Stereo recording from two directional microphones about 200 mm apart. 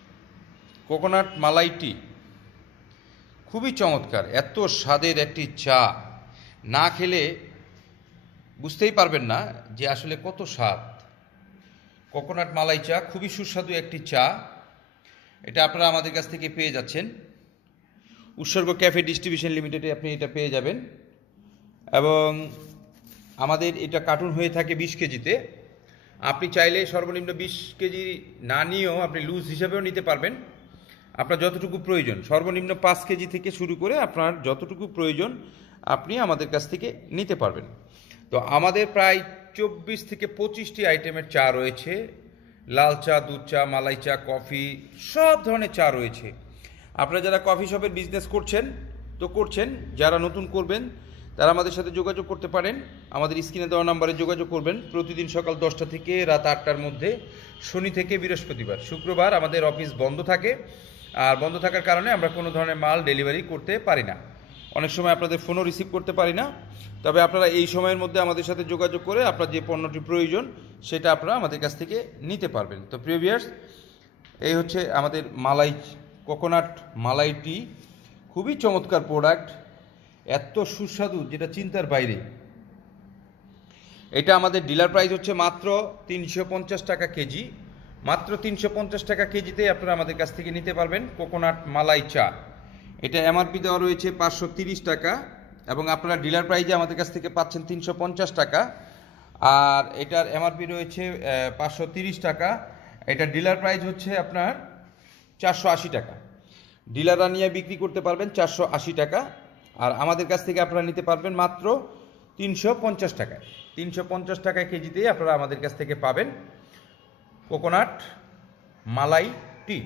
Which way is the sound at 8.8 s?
Centre (ahead or behind).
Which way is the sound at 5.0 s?
Centre (ahead or behind).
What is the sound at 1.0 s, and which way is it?
A man's voice, 10° left (ahead or behind).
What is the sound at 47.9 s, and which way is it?
A man's voice, 20° left (ahead or behind).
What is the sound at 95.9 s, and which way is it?
A man's voice, centre (ahead or behind).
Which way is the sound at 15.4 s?
10° left (ahead or behind).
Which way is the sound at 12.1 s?
10° left (ahead or behind).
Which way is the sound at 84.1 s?
5° left (ahead or behind).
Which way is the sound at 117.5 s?
Centre (ahead or behind).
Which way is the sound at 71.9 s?
Centre (ahead or behind).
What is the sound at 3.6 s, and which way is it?
A man's voice, 5° left (ahead or behind).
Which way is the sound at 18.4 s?
5° left (ahead or behind).